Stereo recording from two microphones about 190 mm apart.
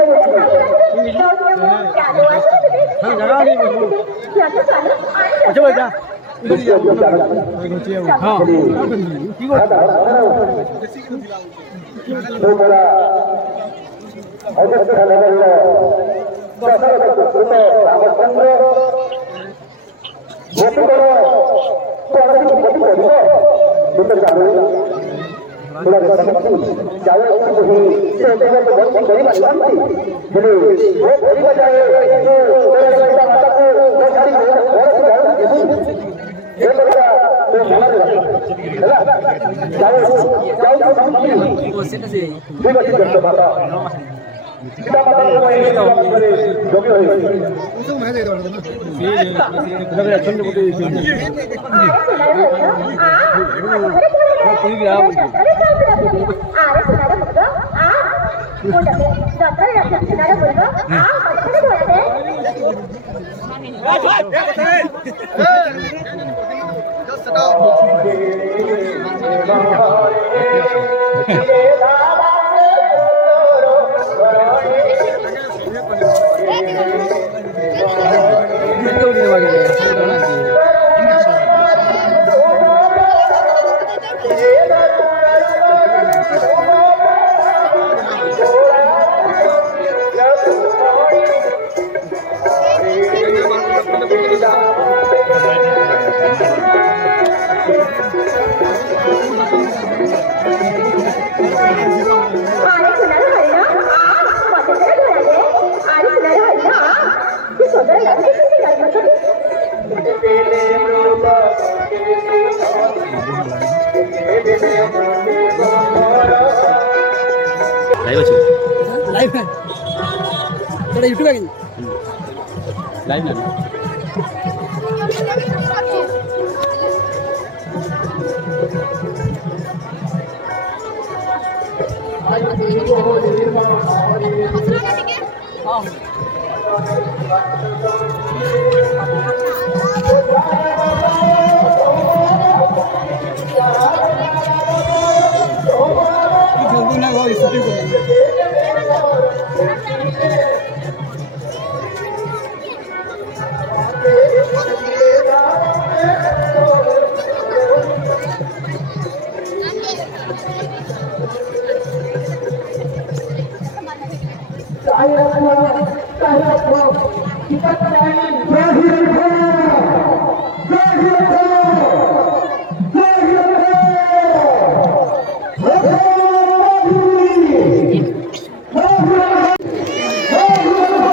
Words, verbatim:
live ना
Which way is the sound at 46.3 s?
40° right (ahead or behind).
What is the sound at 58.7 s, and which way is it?
Speech, 60° right (ahead or behind).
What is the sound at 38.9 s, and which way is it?
Speech, 50° right (ahead or behind).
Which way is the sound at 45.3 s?
55° right (ahead or behind).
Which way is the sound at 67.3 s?
65° right (ahead or behind).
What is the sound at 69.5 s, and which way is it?
Music, 55° right (ahead or behind).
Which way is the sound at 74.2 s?
55° right (ahead or behind).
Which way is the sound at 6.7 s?
60° right (ahead or behind).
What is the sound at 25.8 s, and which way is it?
Speech, 50° right (ahead or behind).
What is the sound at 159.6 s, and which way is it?
Music, 30° right (ahead or behind).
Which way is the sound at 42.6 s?
55° right (ahead or behind).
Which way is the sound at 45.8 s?
55° right (ahead or behind).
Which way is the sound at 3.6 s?
55° right (ahead or behind).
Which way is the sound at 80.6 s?
55° right (ahead or behind).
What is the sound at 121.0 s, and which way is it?
Speech, 50° left (ahead or behind).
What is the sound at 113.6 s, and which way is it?
Music, 60° right (ahead or behind).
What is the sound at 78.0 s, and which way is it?
Chatter, 55° right (ahead or behind).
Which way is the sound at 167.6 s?
55° left (ahead or behind).